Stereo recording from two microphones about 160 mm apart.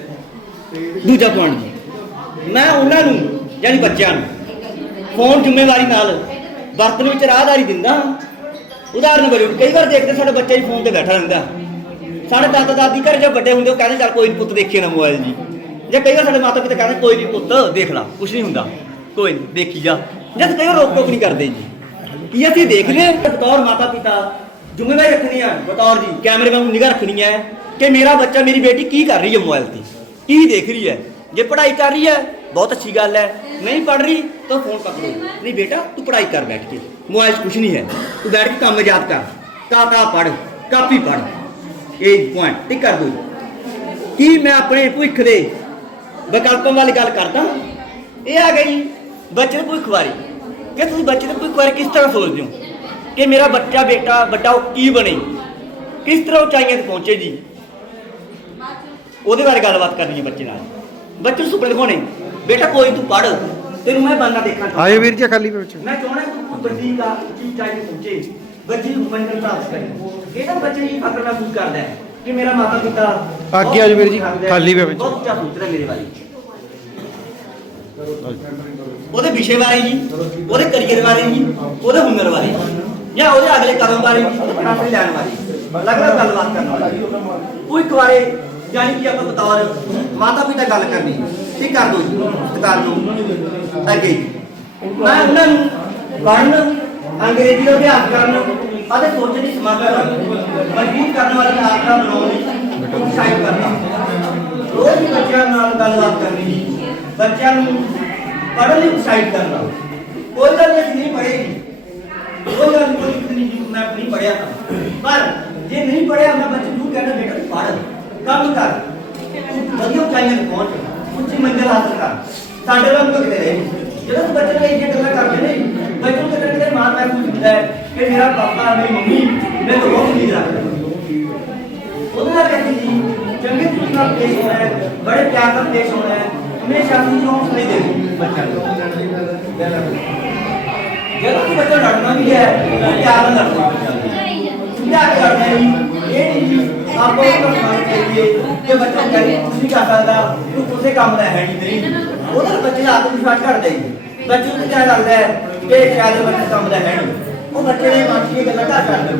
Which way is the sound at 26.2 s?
55° left (ahead or behind).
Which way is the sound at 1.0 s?
75° left (ahead or behind).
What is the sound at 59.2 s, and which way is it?
A man's voice, 45° left (ahead or behind).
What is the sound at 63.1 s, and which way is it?
A man's voice, 40° left (ahead or behind).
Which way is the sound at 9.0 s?
55° left (ahead or behind).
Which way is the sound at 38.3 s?
80° left.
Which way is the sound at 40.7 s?
90° left.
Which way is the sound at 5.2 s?
55° left (ahead or behind).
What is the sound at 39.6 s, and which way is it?
A man's voice, 80° left.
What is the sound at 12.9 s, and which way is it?
A man's voice, 55° left (ahead or behind).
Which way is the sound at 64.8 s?
15° left (ahead or behind).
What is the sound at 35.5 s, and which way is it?
Speech, 65° left (ahead or behind).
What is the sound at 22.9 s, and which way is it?
Speech, 60° left (ahead or behind).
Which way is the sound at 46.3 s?
65° left (ahead or behind).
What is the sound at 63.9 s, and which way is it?
A man's voice, 30° left (ahead or behind).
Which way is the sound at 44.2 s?
90° left.